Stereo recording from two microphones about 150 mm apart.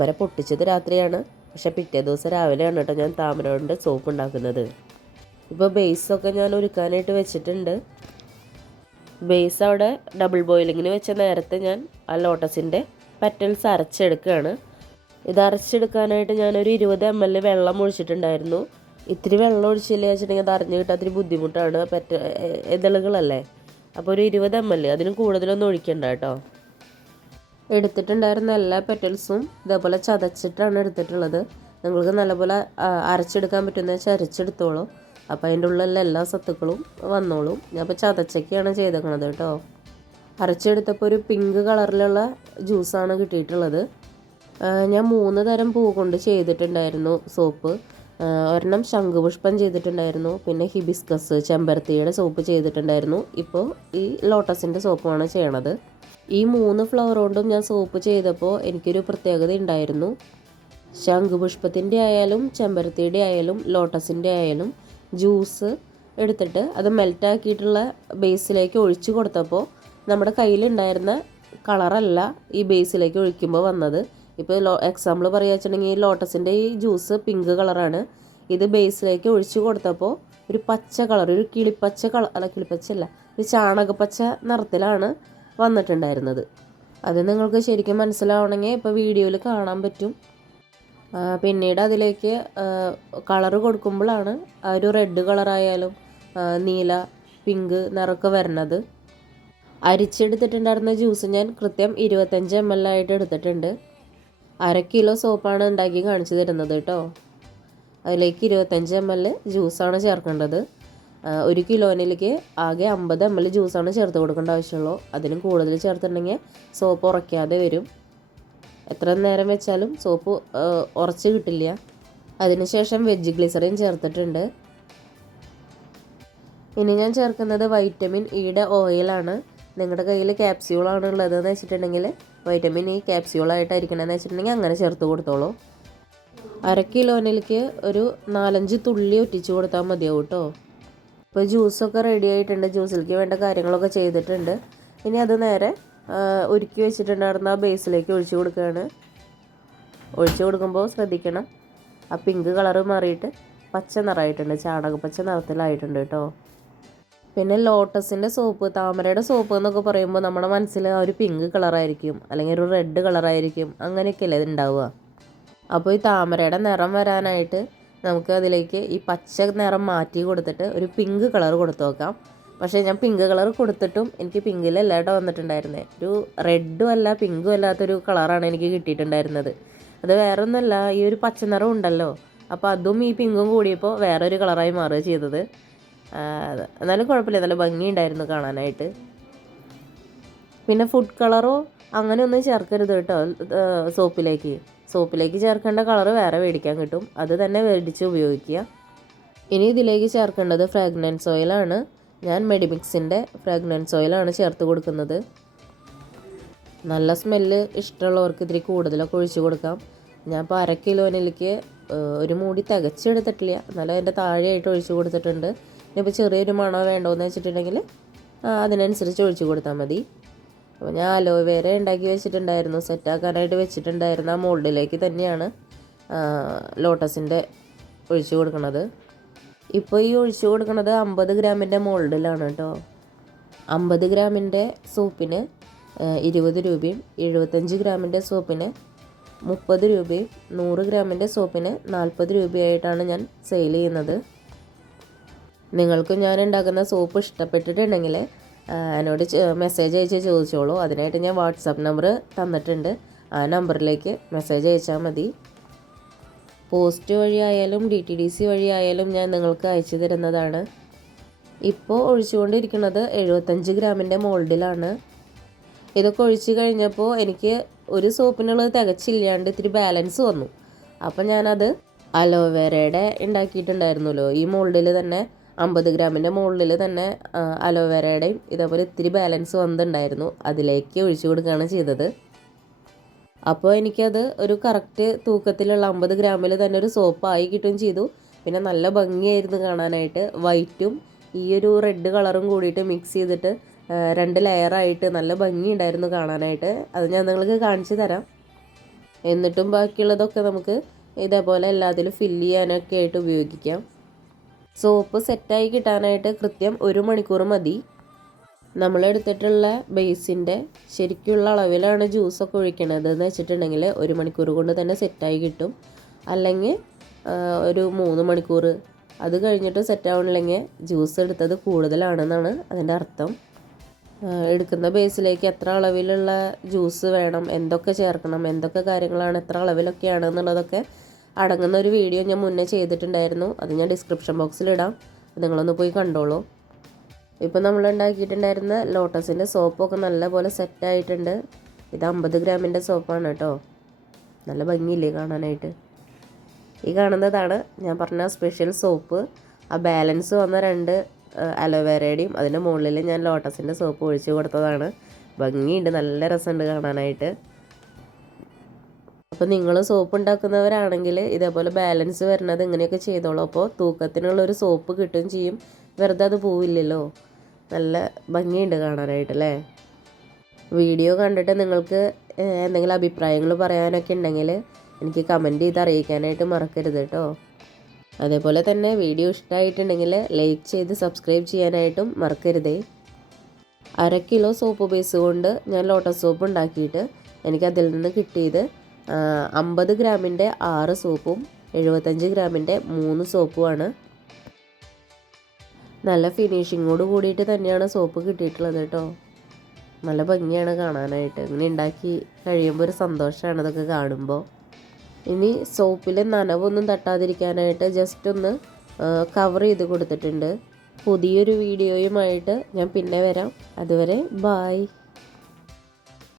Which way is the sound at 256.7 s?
30° right (ahead or behind).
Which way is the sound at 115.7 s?
25° right (ahead or behind).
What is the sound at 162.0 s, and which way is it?
A woman's voice, 15° right (ahead or behind).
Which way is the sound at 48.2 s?
40° right (ahead or behind).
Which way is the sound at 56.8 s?
25° right (ahead or behind).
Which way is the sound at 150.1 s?
15° right (ahead or behind).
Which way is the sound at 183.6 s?
15° right (ahead or behind).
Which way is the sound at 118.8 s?
25° right (ahead or behind).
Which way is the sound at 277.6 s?
25° right (ahead or behind).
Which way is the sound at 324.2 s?
25° right (ahead or behind).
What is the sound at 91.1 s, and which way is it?
Speech, 25° right (ahead or behind).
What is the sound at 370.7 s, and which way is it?
Speech, 20° right (ahead or behind).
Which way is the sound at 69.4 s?
25° right (ahead or behind).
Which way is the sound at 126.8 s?
20° right (ahead or behind).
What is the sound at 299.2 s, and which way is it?
Speech, 25° right (ahead or behind).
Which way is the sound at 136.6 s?
25° right (ahead or behind).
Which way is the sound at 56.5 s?
Centre (ahead or behind).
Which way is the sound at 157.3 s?
25° right (ahead or behind).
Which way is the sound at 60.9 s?
30° right (ahead or behind).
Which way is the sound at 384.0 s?
30° right (ahead or behind).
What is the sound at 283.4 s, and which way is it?
Speech, 30° right (ahead or behind).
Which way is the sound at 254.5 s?
20° right (ahead or behind).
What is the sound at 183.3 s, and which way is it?
Speech, centre (ahead or behind).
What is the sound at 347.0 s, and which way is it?
A woman's voice, 15° right (ahead or behind).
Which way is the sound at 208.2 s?
25° right (ahead or behind).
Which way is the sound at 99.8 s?
30° right (ahead or behind).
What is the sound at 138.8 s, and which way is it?
A woman's voice, 25° right (ahead or behind).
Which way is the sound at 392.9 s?
5° right (ahead or behind).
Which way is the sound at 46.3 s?
25° right (ahead or behind).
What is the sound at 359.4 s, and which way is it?
A woman's voice, 25° right (ahead or behind).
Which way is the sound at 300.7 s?
25° right (ahead or behind).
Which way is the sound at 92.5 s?
25° right (ahead or behind).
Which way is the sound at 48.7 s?
25° right (ahead or behind).